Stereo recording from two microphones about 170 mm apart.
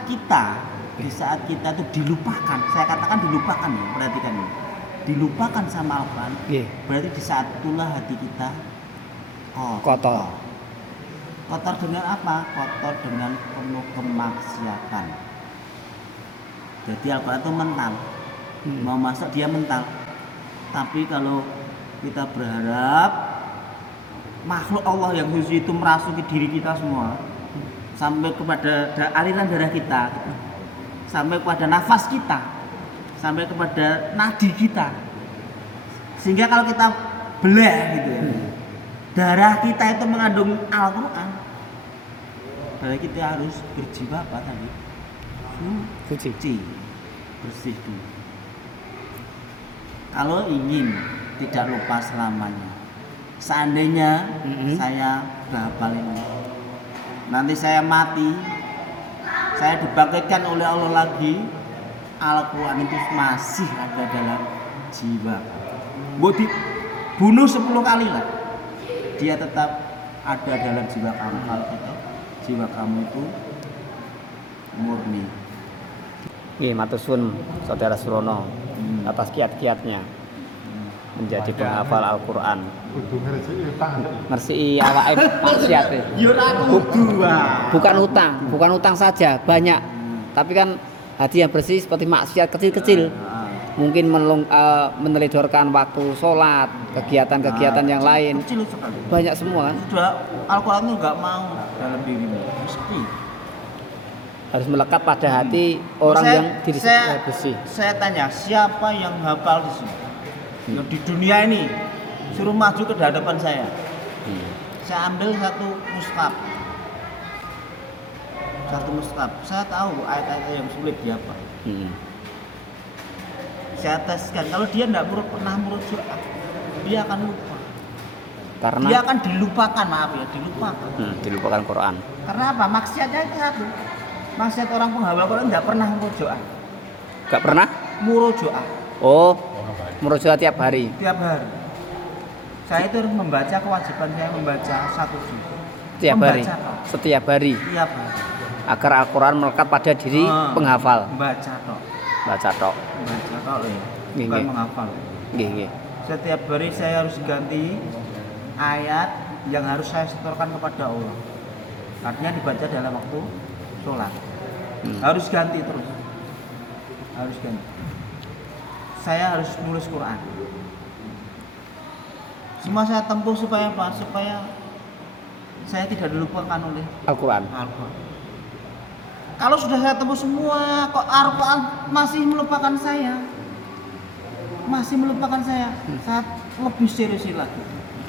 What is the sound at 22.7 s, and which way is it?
A man's voice, 15° right (ahead or behind).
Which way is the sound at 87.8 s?
40° right (ahead or behind).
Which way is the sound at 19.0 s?
15° right (ahead or behind).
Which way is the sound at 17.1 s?
20° right (ahead or behind).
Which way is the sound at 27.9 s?
10° right (ahead or behind).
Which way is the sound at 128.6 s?
35° right (ahead or behind).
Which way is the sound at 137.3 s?
35° right (ahead or behind).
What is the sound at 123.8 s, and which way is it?
A woman's voice, 15° right (ahead or behind).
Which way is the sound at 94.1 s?
35° right (ahead or behind).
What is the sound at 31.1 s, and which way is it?
Speech, 10° right (ahead or behind).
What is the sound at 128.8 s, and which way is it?
A woman's voice, 20° right (ahead or behind).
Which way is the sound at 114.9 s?
25° right (ahead or behind).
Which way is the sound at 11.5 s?
20° right (ahead or behind).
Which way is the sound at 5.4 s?
20° right (ahead or behind).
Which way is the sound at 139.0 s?
35° right (ahead or behind).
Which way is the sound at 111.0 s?
20° right (ahead or behind).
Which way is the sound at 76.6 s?
20° right (ahead or behind).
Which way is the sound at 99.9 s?
10° right (ahead or behind).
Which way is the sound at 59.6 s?
20° right (ahead or behind).